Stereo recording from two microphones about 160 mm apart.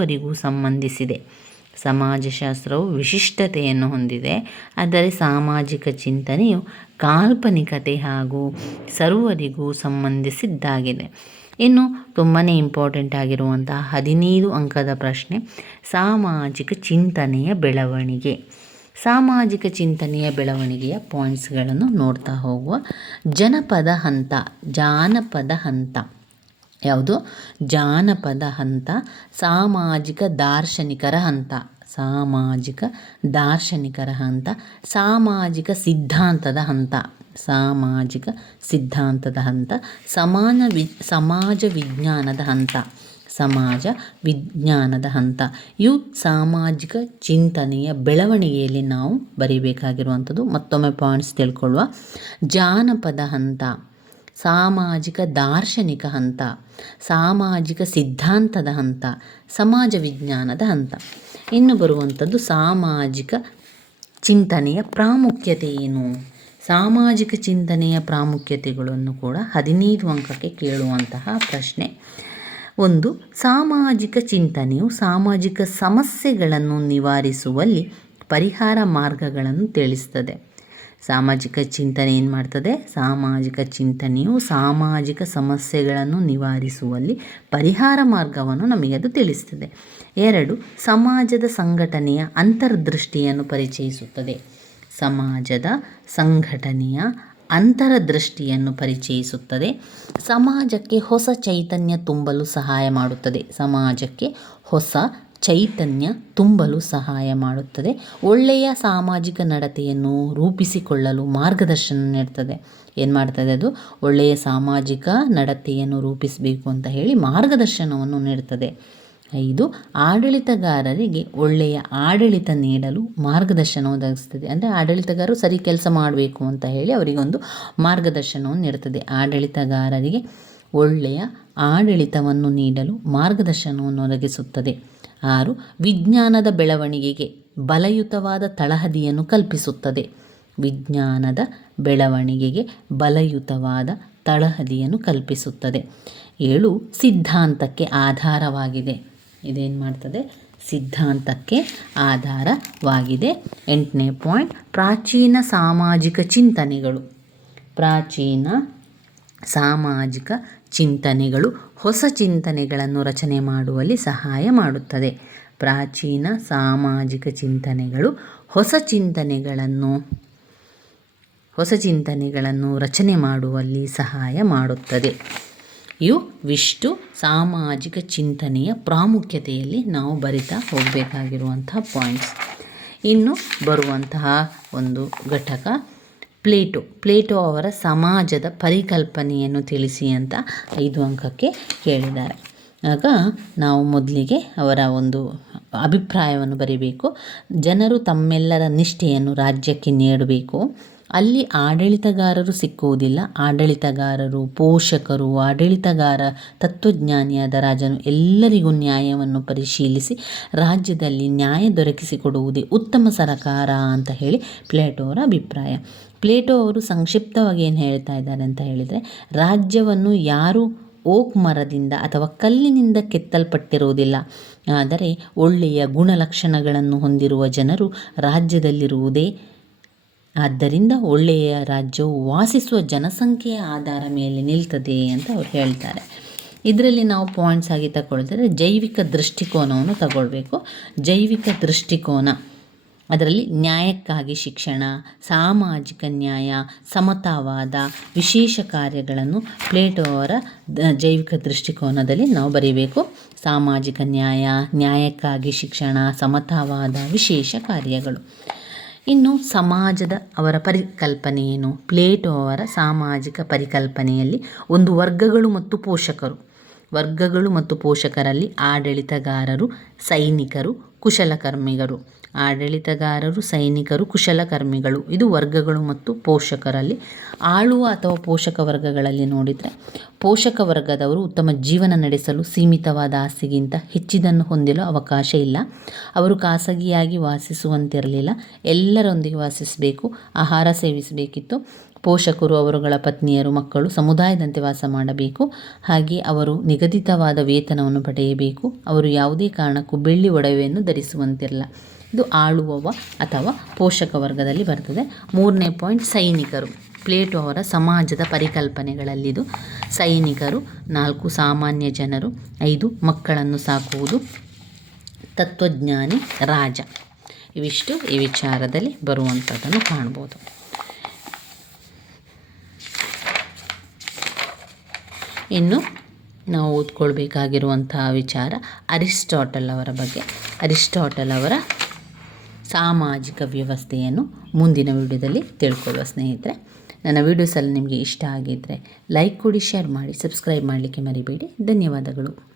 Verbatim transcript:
ವರಿಗೂ ಸಂಬಂಧಿಸಿದೆ. ಸಮಾಜಶಾಸ್ತ್ರವು ವಿಶಿಷ್ಟತೆಯನ್ನು ಹೊಂದಿದೆ, ಆದರೆ ಸಾಮಾಜಿಕ ಚಿಂತನೆಯು ಕಾಲ್ಪನಿಕತೆ ಹಾಗೂ ಸರ್ವರಿಗೂ ಸಂಬಂಧಿಸಿದ್ದಾಗಿದೆ. ಇನ್ನು ತುಂಬಾ ಇಂಪಾರ್ಟೆಂಟ್ ಆಗಿರುವಂತಹ ಹದಿನೈದು ಅಂಕದ ಪ್ರಶ್ನೆ, ಸಾಮಾಜಿಕ ಚಿಂತನೆಯ ಬೆಳವಣಿಗೆ. ಸಾಮಾಜಿಕ ಚಿಂತನೆಯ ಬೆಳವಣಿಗೆಯ ಪಾಯಿಂಟ್ಸ್ಗಳನ್ನು ನೋಡ್ತಾ ಹೋಗುವ. ಜನಪದ ಹಂತ, ಜಾನಪದ ಹಂತ ಯಾವುದು? ಜಾನಪದ ಹಂತ ಸಾಮಾಜಿಕ ದಾರ್ಶನಿಕರ ಹಂತ, ಸಾಮಾಜಿಕ ದಾರ್ಶನಿಕರ ಹಂತ, ಸಾಮಾಜಿಕ ಸಿದ್ಧಾಂತದ ಹಂತ, ಸಾಮಾಜಿಕ ಸಿದ್ಧಾಂತದ ಹಂತ, ಸಮಾನ ವಿ ಸಮಾಜ ವಿಜ್ಞಾನದ ಹಂತ, ಸಮಾಜ ವಿಜ್ಞಾನದ ಹಂತ. ಇವು ಸಾಮಾಜಿಕ ಚಿಂತನೆಯ ಬೆಳವಣಿಗೆಯಲ್ಲಿ ನಾವು ಬರೀಬೇಕಾಗಿರುವಂಥದ್ದು. ಮತ್ತೊಮ್ಮೆ ಪಾಯಿಂಟ್ಸ್ ತಿಳ್ಕೊಳ್ಳುವ. ಜಾನಪದ ಹಂತ ಸಾಮಾಜಿಕ ದಾರ್ಶನಿಕ ಹಂತ, ಸಾಮಾಜಿಕ ಸಿದ್ಧಾಂತದ ಹಂತ, ಸಮಾಜ ವಿಜ್ಞಾನದ ಹಂತ. ಇನ್ನು ಬರುವಂಥದ್ದು ಸಾಮಾಜಿಕ ಚಿಂತನೆಯ ಪ್ರಾಮುಖ್ಯತೆ ಏನು? ಸಾಮಾಜಿಕ ಚಿಂತನೆಯ ಪ್ರಾಮುಖ್ಯತೆಗಳನ್ನು ಕೂಡ ಹದಿನೈದು ಅಂಕಕ್ಕೆ ಕೇಳುವಂತಹ ಪ್ರಶ್ನೆ. ಒಂದು, ಸಾಮಾಜಿಕ ಚಿಂತನೆಯು ಸಾಮಾಜಿಕ ಸಮಸ್ಯೆಗಳನ್ನು ನಿವಾರಿಸುವಲ್ಲಿ ಪರಿಹಾರ ಮಾರ್ಗಗಳನ್ನು ತಿಳಿಸ್ತದೆ. ಸಾಮಾಜಿಕ ಚಿಂತನೆ ಏನು ಮಾಡ್ತದೆ? ಸಾಮಾಜಿಕ ಚಿಂತನೆಯು ಸಾಮಾಜಿಕ ಸಮಸ್ಯೆಗಳನ್ನು ನಿವಾರಿಸುವಲ್ಲಿ ಪರಿಹಾರ ಮಾರ್ಗವನ್ನು ನಮಗೆ ಅದು ತಿಳಿಸ್ತದೆ. ಎರಡು, ಸಮಾಜದ ಸಂಘಟನೆಯ ಅಂತರ್ದೃಷ್ಟಿಯನ್ನು ಪರಿಚಯಿಸುತ್ತದೆ. ಸಮಾಜದ ಸಂಘಟನೆಯ ಅಂತರದೃಷ್ಟಿಯನ್ನು ಪರಿಚಯಿಸುತ್ತದೆ. ಸಮಾಜಕ್ಕೆ ಹೊಸ ಚೈತನ್ಯ ತುಂಬಲು ಸಹಾಯ ಮಾಡುತ್ತದೆ. ಸಮಾಜಕ್ಕೆ ಹೊಸ ಚೈತನ್ಯ ತುಂಬಲು ಸಹಾಯ ಮಾಡುತ್ತದೆ. ಒಳ್ಳೆಯ ಸಾಮಾಜಿಕ ನಡತೆಯನ್ನು ರೂಪಿಸಿಕೊಳ್ಳಲು ಮಾರ್ಗದರ್ಶನ ನೀಡ್ತದೆ. ಏನು ಮಾಡ್ತದೆ ಅದು? ಒಳ್ಳೆಯ ಸಾಮಾಜಿಕ ನಡತೆಯನ್ನು ರೂಪಿಸಬೇಕು ಅಂತ ಹೇಳಿ ಮಾರ್ಗದರ್ಶನವನ್ನು ನೀಡ್ತದೆ. ಐದು, ಆಡಳಿತಗಾರರಿಗೆ ಒಳ್ಳೆಯ ಆಡಳಿತ ನೀಡಲು ಮಾರ್ಗದರ್ಶನ ಒದಗಿಸ್ತದೆ. ಅಂದರೆ ಆಡಳಿತಗಾರರು ಸರಿ ಕೆಲಸ ಮಾಡಬೇಕು ಅಂತ ಹೇಳಿ ಅವರಿಗೊಂದು ಮಾರ್ಗದರ್ಶನವನ್ನು ನೀಡುತ್ತದೆ. ಆಡಳಿತಗಾರರಿಗೆ ಒಳ್ಳೆಯ ಆಡಳಿತವನ್ನು ನೀಡಲು ಮಾರ್ಗದರ್ಶನವನ್ನು ಒದಗಿಸುತ್ತದೆ. ಆರು, ವಿಜ್ಞಾನದ ಬೆಳವಣಿಗೆಗೆ ಬಲಯುತವಾದ ತಳಹದಿಯನ್ನು ಕಲ್ಪಿಸುತ್ತದೆ. ವಿಜ್ಞಾನದ ಬೆಳವಣಿಗೆಗೆ ಬಲಯುತವಾದ ತಳಹದಿಯನ್ನು ಕಲ್ಪಿಸುತ್ತದೆ. ಏಳು, ಸಿದ್ಧಾಂತಕ್ಕೆ ಆಧಾರವಾಗಿದೆ. ಇದೇನು ಮಾಡ್ತದೆ? ಸಿದ್ಧಾಂತಕ್ಕೆ ಆಧಾರವಾಗಿದೆ. ಎಂಟನೇ ಪಾಯಿಂಟ್, ಪ್ರಾಚೀನ ಸಾಮಾಜಿಕ ಚಿಂತನೆಗಳು. ಪ್ರಾಚೀನ ಸಾಮಾಜಿಕ ಚಿಂತನೆಗಳು ಹೊಸ ಚಿಂತನೆಗಳನ್ನು ರಚನೆ ಮಾಡುವಲ್ಲಿ ಸಹಾಯ ಮಾಡುತ್ತದೆ. ಪ್ರಾಚೀನ ಸಾಮಾಜಿಕ ಚಿಂತನೆಗಳು ಹೊಸ ಚಿಂತನೆಗಳನ್ನು ಹೊಸ ಚಿಂತನೆಗಳನ್ನು ರಚನೆ ಮಾಡುವಲ್ಲಿ ಸಹಾಯ ಮಾಡುತ್ತದೆ. ಇವು ವಿಷ್ಟು ಸಾಮಾಜಿಕ ಚಿಂತನೆಯ ಪ್ರಾಮುಖ್ಯತೆಯಲ್ಲಿ ನಾವು ಬರಿತಾ ಹೋಗಬೇಕಾಗಿರುವಂತಹ ಪಾಯಿಂಟ್ಸ್. ಇನ್ನು ಬರುವಂತಹ ಒಂದು ಘಟಕ ಪ್ಲೇಟೋ ಪ್ಲೇಟೋ ಅವರ ಸಮಾಜದ ಪರಿಕಲ್ಪನೆಯನ್ನು ತಿಳಿಸಿ ಅಂತ ಐದು ಅಂಕಕ್ಕೆ ಕೇಳಿದ್ದಾರೆ. ಆಗ ನಾವು ಮೊದಲಿಗೆ ಅವರ ಒಂದು ಅಭಿಪ್ರಾಯವನ್ನು ಬರೀಬೇಕು. ಜನರು ತಮ್ಮೆಲ್ಲರ ನಿಷ್ಠೆಯನ್ನು ರಾಜ್ಯಕ್ಕೆ ನೀಡಬೇಕು. ಅಲ್ಲಿ ಆಡಳಿತಗಾರರು ಸಿಕ್ಕುವುದಿಲ್ಲ. ಆಡಳಿತಗಾರರು, ಪೋಷಕರು, ಆಡಳಿತಗಾರ, ತತ್ವಜ್ಞಾನಿಯಾದ ರಾಜನು ಎಲ್ಲರಿಗೂ ನ್ಯಾಯವನ್ನು ಪರಿಶೀಲಿಸಿ ರಾಜ್ಯದಲ್ಲಿ ನ್ಯಾಯ ದೊರಕಿಸಿಕೊಡುವುದೇ ಉತ್ತಮ ಸರಕಾರ ಅಂತ ಹೇಳಿ ಪ್ಲೇಟೋ ಅವರ ಅಭಿಪ್ರಾಯ. ಪ್ಲೇಟೋ ಅವರು ಸಂಕ್ಷಿಪ್ತವಾಗಿ ಏನು ಹೇಳ್ತಾ ಇದ್ದಾರೆ ಅಂತ ಹೇಳಿದರೆ, ರಾಜ್ಯವನ್ನು ಯಾರು ಓಕ್ ಮರದಿಂದ ಅಥವಾ ಕಲ್ಲಿನಿಂದ ಕೆತ್ತಲ್ಪಟ್ಟಿರುವುದಿಲ್ಲ, ಆದರೆ ಒಳ್ಳೆಯ ಗುಣಲಕ್ಷಣಗಳನ್ನು ಹೊಂದಿರುವ ಜನರು ರಾಜ್ಯದಲ್ಲಿರುವುದೇ. ಆದ್ದರಿಂದ ಒಳ್ಳೆಯ ರಾಜ್ಯವು ವಾಸಿಸುವ ಜನಸಂಖ್ಯೆಯ ಆಧಾರ ಮೇಲೆ ನಿಲ್ತದೆ ಅಂತ ಅವ್ರು ಹೇಳ್ತಾರೆ. ಇದರಲ್ಲಿ ನಾವು ಪಾಯಿಂಟ್ಸ್ ಆಗಿ ತಗೊಳ್ತಾರೆ, ಜೈವಿಕ ದೃಷ್ಟಿಕೋನವನ್ನು ತಗೊಳ್ಬೇಕು. ಜೈವಿಕ ದೃಷ್ಟಿಕೋನ ಅದರಲ್ಲಿ ನ್ಯಾಯಕ್ಕಾಗಿ ಶಿಕ್ಷಣ, ಸಾಮಾಜಿಕ ನ್ಯಾಯ, ಸಮತಾವಾದ, ವಿಶೇಷ ಕಾರ್ಯಗಳನ್ನು ಪ್ಲೇಟೋ ಅವರ ಜೈವಿಕ ದೃಷ್ಟಿಕೋನದಲ್ಲಿ ನಾವು ಬರೀಬೇಕು. ಸಾಮಾಜಿಕ ನ್ಯಾಯ, ನ್ಯಾಯಕ್ಕಾಗಿ ಶಿಕ್ಷಣ, ಸಮತಾವಾದ, ವಿಶೇಷ ಕಾರ್ಯಗಳು. ಇನ್ನು ಸಮಾಜದ ಅವರ ಪರಿಕಲ್ಪನೆ ಏನು? ಪ್ಲೇಟೋ ಅವರ ಸಾಮಾಜಿಕ ಪರಿಕಲ್ಪನೆಯಲ್ಲಿ ಒಂದು ವರ್ಗಗಳು ಮತ್ತು ಪೋಷಕರು ವರ್ಗಗಳು ಮತ್ತು ಪೋಷಕರಲ್ಲಿ ಆಡಳಿತಗಾರರು, ಸೈನಿಕರು, ಕುಶಲಕರ್ಮಿಗಳು. ಆಡಳಿತಗಾರರು, ಸೈನಿಕರು, ಕುಶಲಕರ್ಮಿಗಳು ಇದು ವರ್ಗಗಳು ಮತ್ತು ಪೋಷಕರಲ್ಲಿ. ಆಳುವ ಅಥವಾ ಪೋಷಕ ವರ್ಗಗಳಲ್ಲಿ ನೋಡಿದರೆ, ಪೋಷಕ ವರ್ಗದವರು ಉತ್ತಮ ಜೀವನ ನಡೆಸಲು ಸೀಮಿತವಾದ ಆಸ್ತಿಗಿಂತ ಹೆಚ್ಚಿದನ್ನು ಹೊಂದಲು ಅವಕಾಶ ಇಲ್ಲ. ಅವರು ಖಾಸಗಿಯಾಗಿ ವಾಸಿಸುವಂತಿರಲಿಲ್ಲ, ಎಲ್ಲರೊಂದಿಗೆ ವಾಸಿಸಬೇಕು, ಆಹಾರ ಸೇವಿಸಬೇಕಿತ್ತು. ಪೋಷಕರು ಅವರುಗಳ ಪತ್ನಿಯರು, ಮಕ್ಕಳು ಸಮುದಾಯದಂತೆ ವಾಸ ಮಾಡಬೇಕು. ಹಾಗೆ ಅವರು ನಿಗದಿತವಾದ ವೇತನವನ್ನು ಪಡೆಯಬೇಕು. ಅವರು ಯಾವುದೇ ಕಾರಣಕ್ಕೂ ಬೆಳ್ಳಿ ಒಡವೆಯನ್ನು ಧರಿಸುವಂತಿರಲ್ಲ. ಇದು ಆಳುವವ ಅಥವಾ ಪೋಷಕ ವರ್ಗದಲ್ಲಿ ಬರ್ತದೆ. ಮೂರನೇ ಪಾಯಿಂಟ್ ಸೈನಿಕರು. ಪ್ಲೇಟೋ ಅವರ ಸಮಾಜದ ಪರಿಕಲ್ಪನೆಗಳಲ್ಲಿದು ಸೈನಿಕರು. ನಾಲ್ಕು ಸಾಮಾನ್ಯ ಜನರು. ಐದು ಮಕ್ಕಳನ್ನು ಸಾಕುವುದು. ತತ್ವಜ್ಞಾನಿ ರಾಜ. ಇವಿಷ್ಟು ಈ ವಿಚಾರದಲ್ಲಿ ಬರುವಂಥದ್ದನ್ನು ಕಾಣ್ಬೋದು. ಇನ್ನು ನಾವು ಓದ್ಕೊಳ್ಬೇಕಾಗಿರುವಂತಹ ವಿಚಾರ ಅರಿಸ್ಟಾಟಲ್ ಅವರ ಬಗ್ಗೆ. ಅರಿಸ್ಟಾಟಲ್ ಅವರ ಸಾಮಾಜಿಕ ವ್ಯವಸ್ಥೆಯನ್ನು ಮುಂದಿನ ವಿಡಿಯೋದಲ್ಲಿ ತಿಳ್ಕೊಳ್ಳುವ ಸ್ನೇಹಿತರೆ. ನನ್ನ ವಿಡಿಯೋಸಲ್ಲಿ ನಿಮಗೆ ಇಷ್ಟ ಆಗಿದ್ದರೆ ಲೈಕ್ ಕೊಡಿ, ಶೇರ್ ಮಾಡಿ, ಸಬ್ಸ್ಕ್ರೈಬ್ ಮಾಡಲಿಕ್ಕೆ ಮರಿಬೇಡಿ. ಧನ್ಯವಾದಗಳು.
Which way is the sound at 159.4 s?
20° right (ahead or behind).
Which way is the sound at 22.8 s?
30° right (ahead or behind).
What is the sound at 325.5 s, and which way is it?
Speech, 30° right (ahead or behind).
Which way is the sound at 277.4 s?
30° right (ahead or behind).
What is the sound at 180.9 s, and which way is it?
Speech, 20° right (ahead or behind).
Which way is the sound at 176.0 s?
35° right (ahead or behind).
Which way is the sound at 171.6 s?
15° right (ahead or behind).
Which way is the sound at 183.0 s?
15° right (ahead or behind).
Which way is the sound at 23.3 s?
30° right (ahead or behind).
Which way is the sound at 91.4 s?
15° right (ahead or behind).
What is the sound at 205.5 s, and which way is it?
Speech, 35° right (ahead or behind).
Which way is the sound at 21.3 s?
40° right (ahead or behind).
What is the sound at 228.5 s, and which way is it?
Speech, 45° right (ahead or behind).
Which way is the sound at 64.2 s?
20° right (ahead or behind).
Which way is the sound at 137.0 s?
30° right (ahead or behind).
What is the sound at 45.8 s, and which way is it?
Speech, 30° right (ahead or behind).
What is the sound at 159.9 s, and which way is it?
Speech, 15° right (ahead or behind).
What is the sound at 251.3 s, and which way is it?
A woman's voice, 40° right (ahead or behind).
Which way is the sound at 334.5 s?
25° right (ahead or behind).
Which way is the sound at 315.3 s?
40° right (ahead or behind).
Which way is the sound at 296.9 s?
30° right (ahead or behind).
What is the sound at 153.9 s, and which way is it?
Speech, 15° right (ahead or behind).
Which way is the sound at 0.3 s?
10° right (ahead or behind).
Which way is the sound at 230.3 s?
45° right (ahead or behind).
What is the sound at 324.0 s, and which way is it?
Crushing, centre (ahead or behind).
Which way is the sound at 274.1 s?
20° right (ahead or behind).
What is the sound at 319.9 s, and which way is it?
Speech, 25° right (ahead or behind).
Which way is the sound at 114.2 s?
35° right (ahead or behind).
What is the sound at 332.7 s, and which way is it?
Speech, 30° right (ahead or behind).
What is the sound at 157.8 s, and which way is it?
Speech, 50° right (ahead or behind).